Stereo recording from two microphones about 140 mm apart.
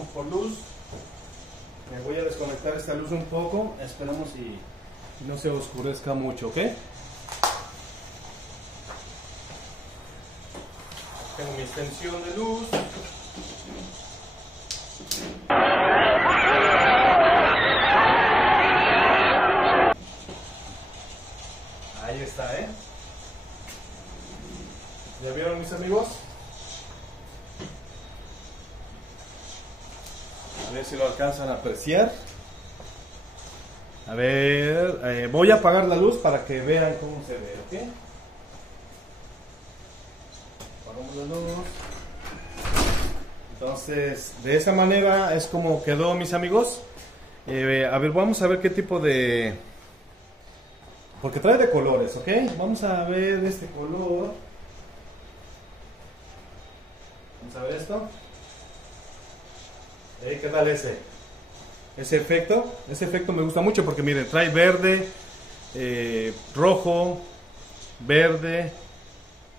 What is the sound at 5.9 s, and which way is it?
Speech, 50° right (ahead or behind).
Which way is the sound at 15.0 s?
Centre (ahead or behind).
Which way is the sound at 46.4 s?
10° right (ahead or behind).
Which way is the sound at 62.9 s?
60° right (ahead or behind).